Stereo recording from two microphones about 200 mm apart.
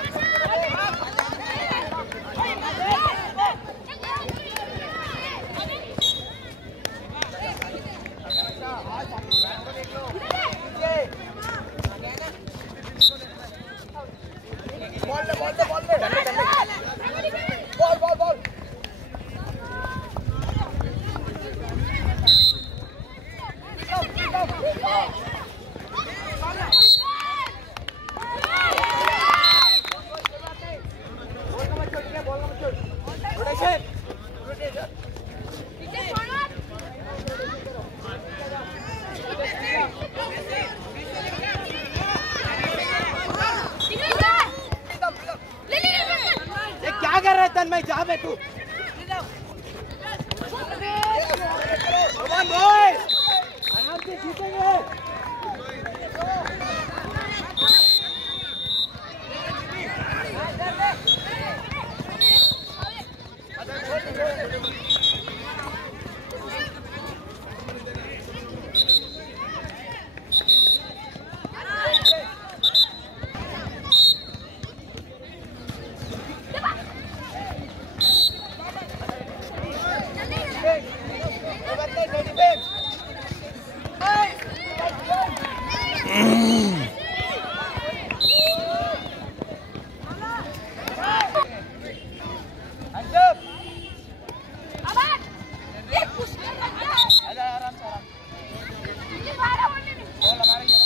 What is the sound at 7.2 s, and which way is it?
Run, 35° left (ahead or behind).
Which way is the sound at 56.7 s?
55° left (ahead or behind).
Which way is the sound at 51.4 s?
60° left (ahead or behind).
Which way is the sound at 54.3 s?
30° left (ahead or behind).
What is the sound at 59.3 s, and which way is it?
Run, 60° left (ahead or behind).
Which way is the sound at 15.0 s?
5° right (ahead or behind).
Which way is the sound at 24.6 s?
15° right (ahead or behind).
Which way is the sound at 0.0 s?
30° right (ahead or behind).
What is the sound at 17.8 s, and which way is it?
Run, 25° right (ahead or behind).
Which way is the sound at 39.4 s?
50° left (ahead or behind).